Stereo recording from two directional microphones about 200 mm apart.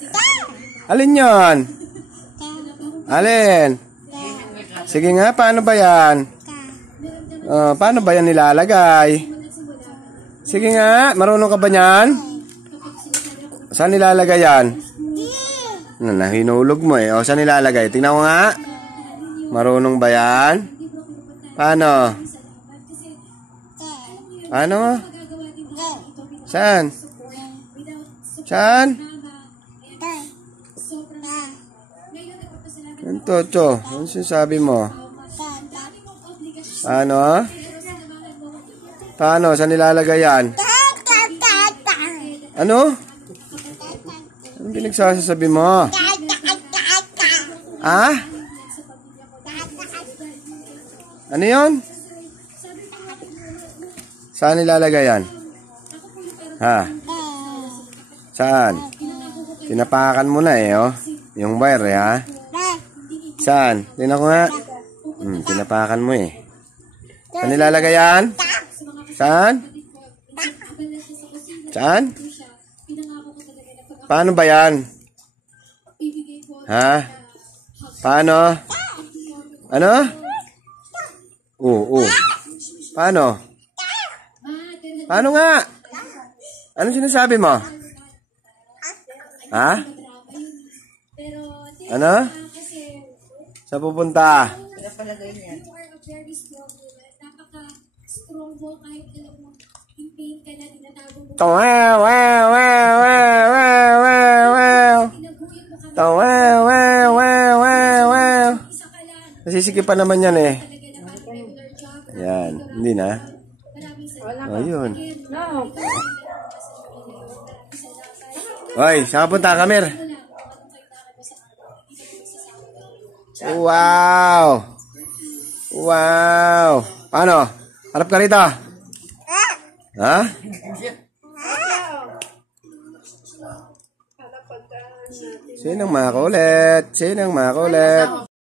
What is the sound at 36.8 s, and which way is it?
Speech, 5° right (ahead or behind).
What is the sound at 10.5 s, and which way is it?
Speech, 5° right (ahead or behind).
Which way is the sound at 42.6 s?
Centre (ahead or behind).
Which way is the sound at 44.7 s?
5° right (ahead or behind).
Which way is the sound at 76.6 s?
5° right (ahead or behind).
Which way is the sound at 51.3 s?
5° right (ahead or behind).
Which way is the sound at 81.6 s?
5° right (ahead or behind).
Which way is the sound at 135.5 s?
10° right (ahead or behind).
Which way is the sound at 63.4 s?
5° right (ahead or behind).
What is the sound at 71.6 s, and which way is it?
Speech, 5° right (ahead or behind).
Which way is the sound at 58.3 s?
10° right (ahead or behind).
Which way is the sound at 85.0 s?
5° right (ahead or behind).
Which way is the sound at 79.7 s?
5° right (ahead or behind).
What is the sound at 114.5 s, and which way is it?
Speech, centre (ahead or behind).